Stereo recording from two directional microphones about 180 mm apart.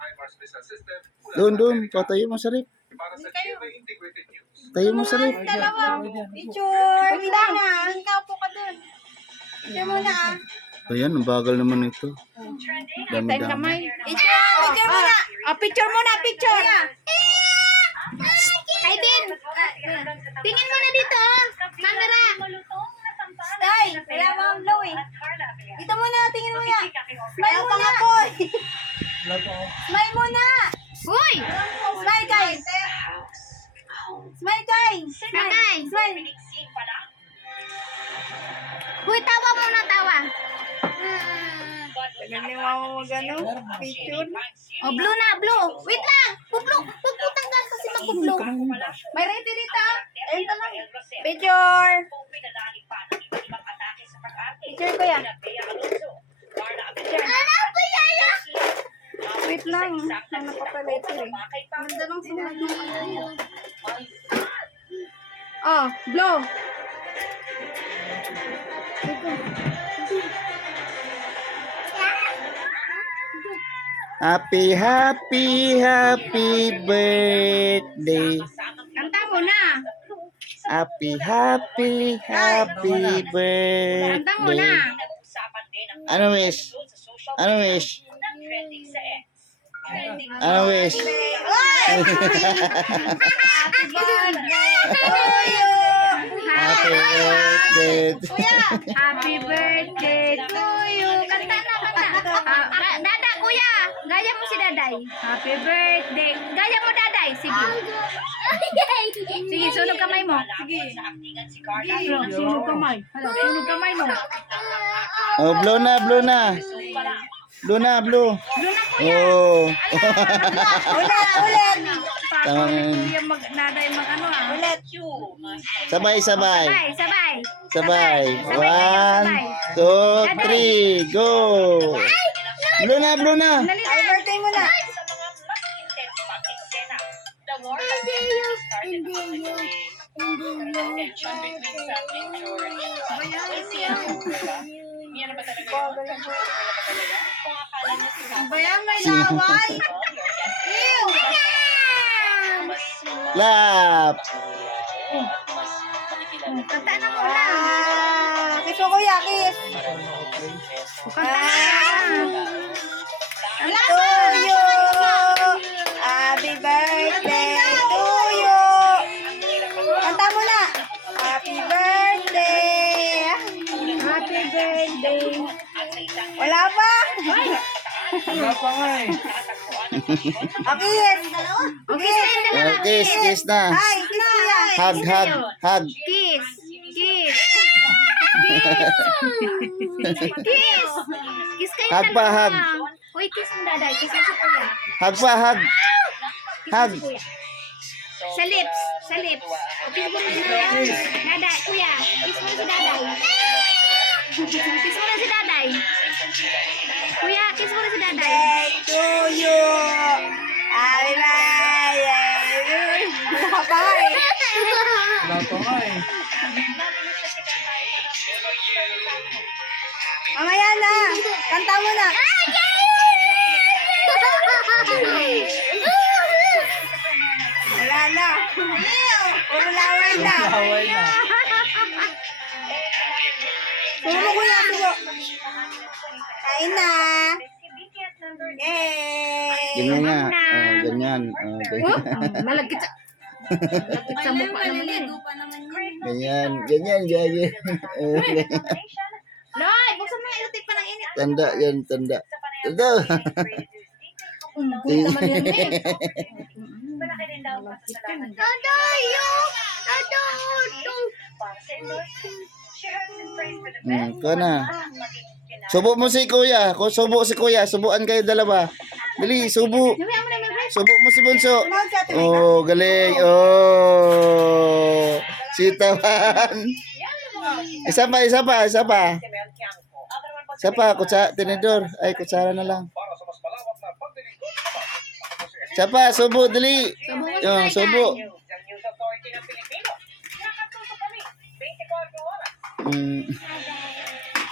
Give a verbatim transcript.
Doon, doon. Patayo mo sa rip. Tayo mo sa rip. Dalawa. Picture. Wala na. Hangkapo ka doon. Picture mo na. Ayan, ang bagal naman ito. Dami-dami. Picture. Picture mo na. Oh, picture mo na. Picture. Ay, Din. Tingin mo na dito. Camera. Stay. Kaya mo ang blow eh. Dito mo na. Tingin mo na. Smile mo na. Smile mo na. Uy! Smile guys. Smile guys. Smile. Smile. Uy, tawa mo na, tawa. Ganyan mo mag-ano? Picture. Oh, blue na, blue. Wait lang. Puplo. Puputanggal kasi magpuplo. May ready dito. Ayun ka lang. Picture. Picture ko yan. Picture. Ano po yan? Wait lang. Ano pa pala ito eh. Ganda lang sunod mo. Oh, blow. Happy, happy, happy birthday. Kanta mo na. Happy, happy, happy birthday. Kanta mo na. Ano wish? Ano wish? Ano wish? Happy birthday. Happy birthday to you. Kanta na, kanta. Dada, kuya. Gaya mo si Daday. Happy birthday. Gaya mo, Daday. Sige. Sige, sunog kamay mo. Sige. Sunog kamay. Sunog kamay mo. Oh, blow na, blow na. Blow na, blow. Blow na, kuya. Oh. Ulit, ulit. Kuya mag-naday mag-ano ah. Ulit. Sabay, sabay. Sabay, sabay. Sabay. One, two, three, go. Blow na, blow na. Ay, birthday mo na. Hindi yun. Hindi yun. Hindi yun. Bayan, may laway. Ew. Lap. Kanta na mo na. Kiss mo kuya, kiss. Kanta na. To you. Happy birthday to you. Kanta mo na. Happy birthday. Happy birthday. Wala pa. Wala pa nga eh. Okay, okay. Kiss, kiss na. Ay, kiss na. Hug, hug, hug. Kiss, kiss. Kiss. Kiss kayo. Hug pa, hug. Uy, kiss mo Daday. Kiss mo si kuya. Hug pa, hug. Hug. Sa lips, sa lips. Kiss mo si Daday, kuya. Kiss mo si Daday. Kiss mo si Daday. Kuya, kiss mo si Daday. To you. Happy birthday. Wala pa eh. Wala pa nga eh. Mamaya na. Kanta mo na. Wala na. Puro laway na. Laway na. Sumo ko yan. Sumo. Kain na. Yay! Ganyan nga. Uh, ganyan. Uh, ganyan. Malagkit sa... Malagkit sa mukha naman yan. Ganyan. Ganyan. Ganyan. Loy! Buksan mo yung electric pa ng init. Tanda yan. Tanda. Tanda. Kulit naman yan eh. Tadayo! Tadayo! Hmm, ko na. Subo mo si kuya. Subo si kuya. Subuan kayo dalawa. Dali, subo. Subo mo si Bunso. Oh, galing. Oh. Sitawan. Isa pa, isa pa, isa pa. Isa pa, kutsa, tinidor. Ay, kutsara na lang. Isa pa, subo, dali. Yung, subo. Hmm.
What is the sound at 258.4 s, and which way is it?
A child's voice, 5° right (ahead or behind).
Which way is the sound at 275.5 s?
20° right (ahead or behind).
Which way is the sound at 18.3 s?
15° left (ahead or behind).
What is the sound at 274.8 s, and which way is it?
Dog, 50° right (ahead or behind).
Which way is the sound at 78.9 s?
55° left (ahead or behind).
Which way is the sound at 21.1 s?
45° left (ahead or behind).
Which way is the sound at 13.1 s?
Centre (ahead or behind).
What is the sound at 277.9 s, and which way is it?
Speech, 20° right (ahead or behind).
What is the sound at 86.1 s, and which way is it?
Speech, 30° right (ahead or behind).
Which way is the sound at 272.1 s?
20° right (ahead or behind).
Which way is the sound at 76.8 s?
10° right (ahead or behind).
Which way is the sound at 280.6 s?
20° right (ahead or behind).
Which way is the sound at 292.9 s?
25° right (ahead or behind).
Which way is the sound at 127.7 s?
30° right (ahead or behind).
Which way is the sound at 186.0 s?
65° left (ahead or behind).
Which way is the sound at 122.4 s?
35° right (ahead or behind).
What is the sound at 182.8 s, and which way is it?
A child's voice, 25° right (ahead or behind).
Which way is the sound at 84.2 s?
65° left (ahead or behind).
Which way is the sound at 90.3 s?
30° right (ahead or behind).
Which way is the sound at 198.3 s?
50° left (ahead or behind).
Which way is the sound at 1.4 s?
5° left (ahead or behind).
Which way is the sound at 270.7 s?
20° right (ahead or behind).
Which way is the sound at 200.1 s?
50° left (ahead or behind).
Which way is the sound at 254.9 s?
35° right (ahead or behind).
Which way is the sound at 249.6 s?
25° left (ahead or behind).